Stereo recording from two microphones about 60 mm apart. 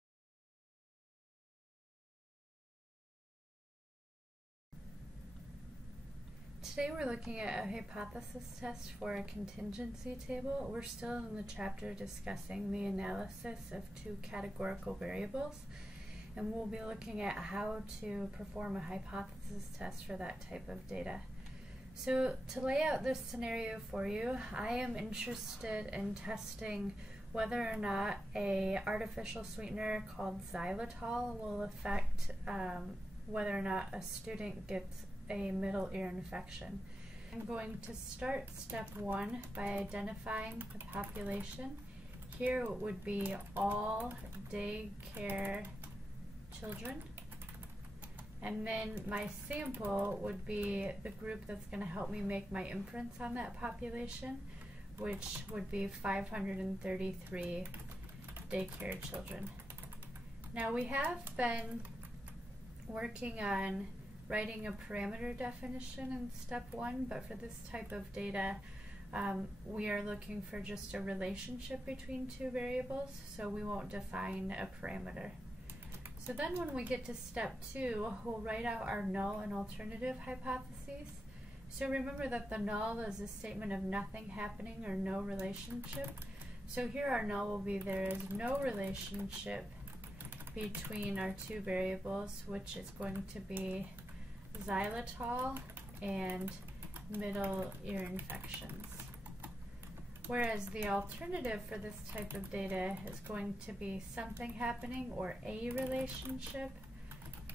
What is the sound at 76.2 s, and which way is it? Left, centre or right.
A woman's voice, right.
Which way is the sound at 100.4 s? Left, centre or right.
Centre.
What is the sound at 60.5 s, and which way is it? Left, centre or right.
Speech, centre.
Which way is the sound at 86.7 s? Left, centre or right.
Centre.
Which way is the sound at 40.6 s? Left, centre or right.
Right.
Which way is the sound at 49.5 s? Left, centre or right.
Right.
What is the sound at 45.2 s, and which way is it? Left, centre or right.
Speech, right.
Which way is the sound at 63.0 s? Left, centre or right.
Centre.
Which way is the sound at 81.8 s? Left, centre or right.
Centre.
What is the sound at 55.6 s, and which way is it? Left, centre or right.
A woman's voice, centre.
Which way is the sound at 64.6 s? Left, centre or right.
Centre.